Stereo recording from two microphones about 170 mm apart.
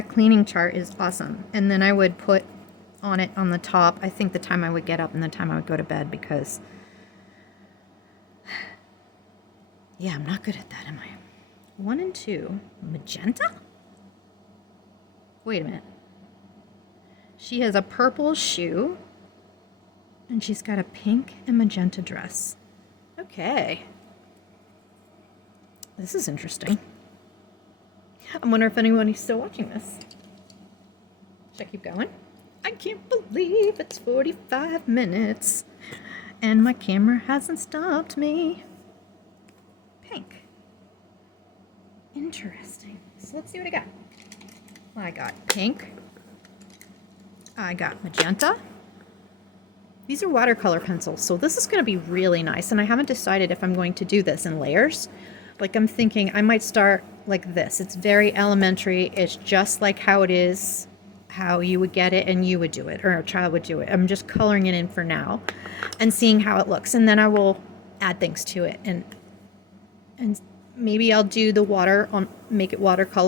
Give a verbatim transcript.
cleaning chart is awesome. And then I would put on it on the top, I think the time I would get up and the time I would go to bed, because yeah, I'm not good at that, am I? One and two. Magenta? Wait a minute. She has a purple shoe and she's got a pink and magenta dress. Okay. This is interesting. I wonder if anybody's still watching this. Should I keep going? I can't believe it's forty-five minutes and my camera hasn't stopped me. Pink. Interesting. So let's see what I got. I got pink. I got magenta. These are watercolor pencils, so this is going to be really nice. And I haven't decided if I'm going to do this in layers. Like, I'm thinking I might start like this. It's very elementary. It's just like how it is, how you would get it and you would do it, or a child would do it. I'm just coloring it in for now and seeing how it looks. And then I will add things to it. And, and maybe I'll do the water on, make it watercolor.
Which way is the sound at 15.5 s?
90° left.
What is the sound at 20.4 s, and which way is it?
A woman's voice, 90° left.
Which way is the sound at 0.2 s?
90° left.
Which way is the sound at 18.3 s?
90° left.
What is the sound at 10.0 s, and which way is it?
A woman's voice, 90° left.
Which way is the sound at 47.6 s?
90° left.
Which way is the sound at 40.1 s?
70° left (ahead or behind).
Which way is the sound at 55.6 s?
70° left (ahead or behind).